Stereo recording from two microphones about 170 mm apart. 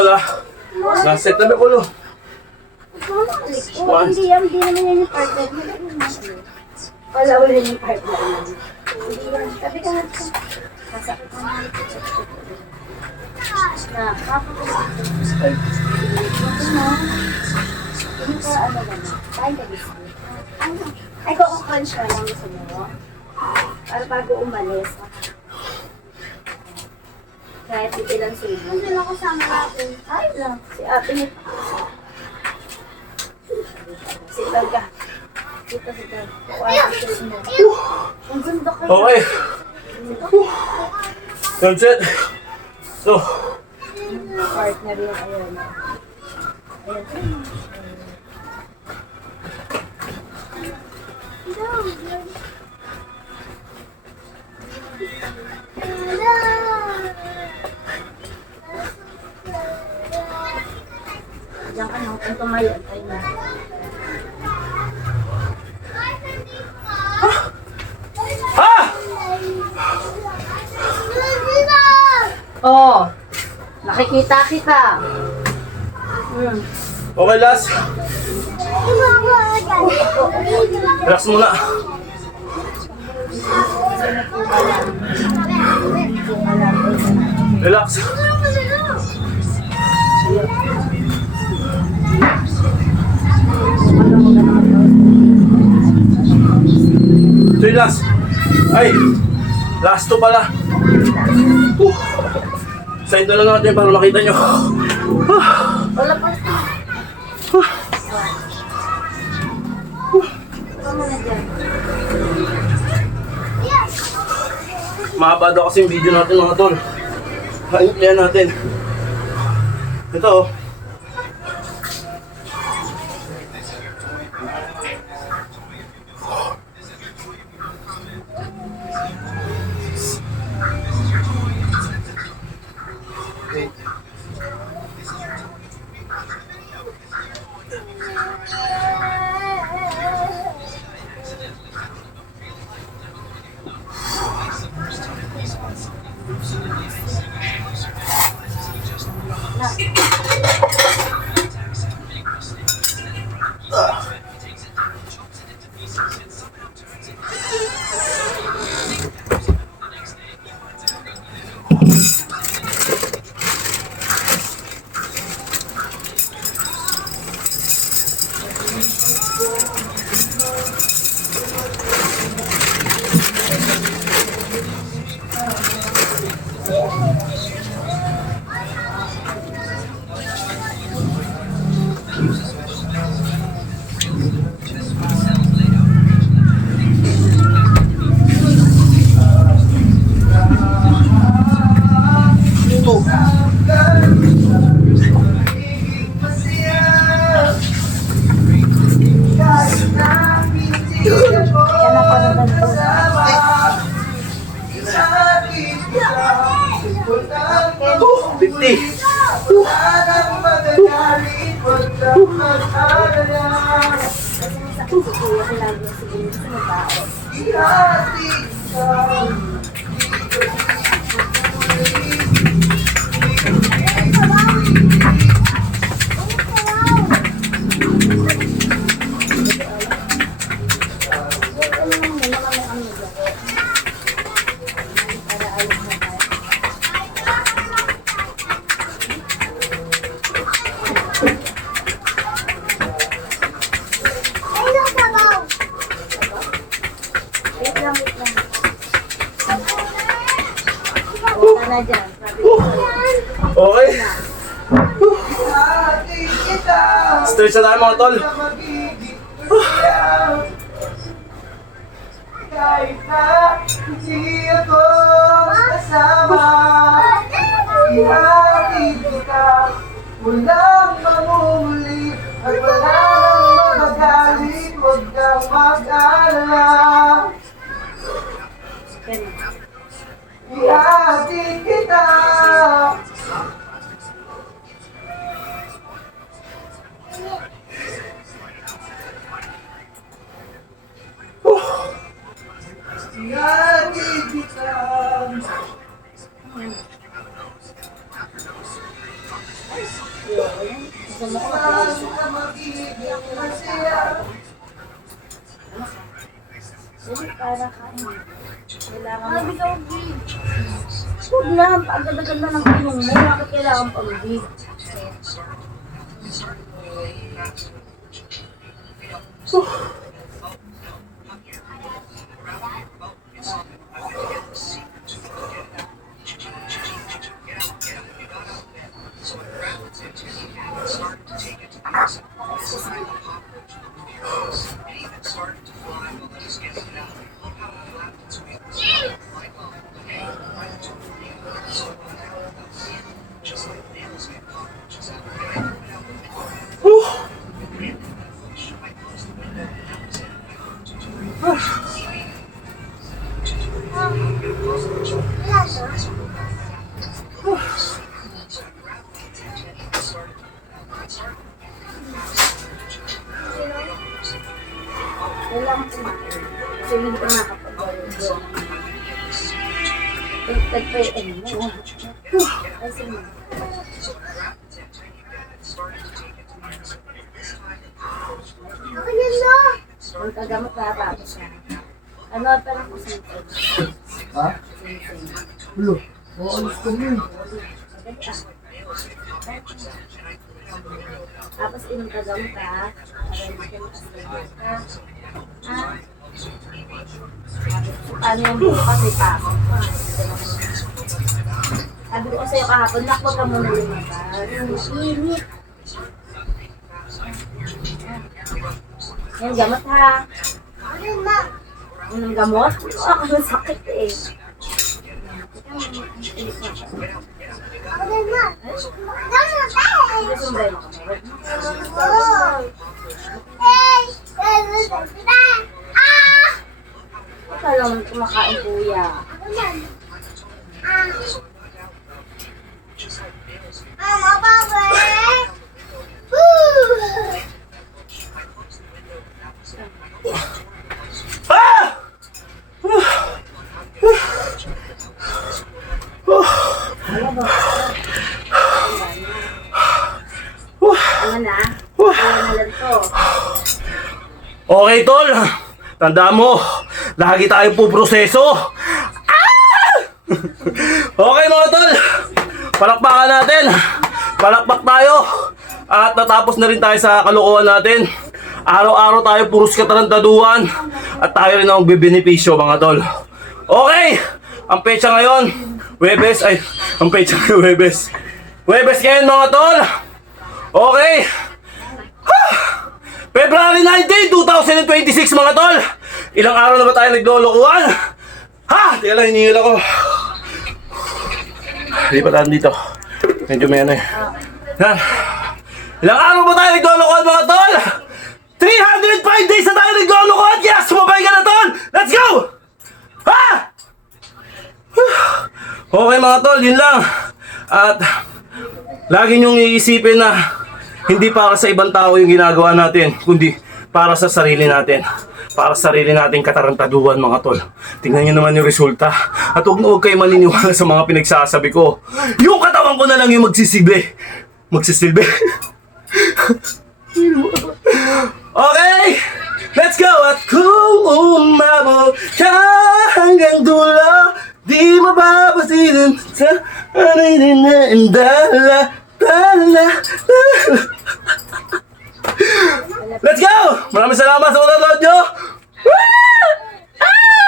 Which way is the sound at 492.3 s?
5° right (ahead or behind).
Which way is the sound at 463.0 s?
10° right (ahead or behind).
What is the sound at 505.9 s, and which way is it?
Speech, 10° right (ahead or behind).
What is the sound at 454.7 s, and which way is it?
A man's voice, 10° right (ahead or behind).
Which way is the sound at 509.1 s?
15° right (ahead or behind).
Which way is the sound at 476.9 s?
15° right (ahead or behind).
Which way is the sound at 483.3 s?
10° right (ahead or behind).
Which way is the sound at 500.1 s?
15° right (ahead or behind).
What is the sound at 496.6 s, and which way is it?
A man's voice, 10° right (ahead or behind).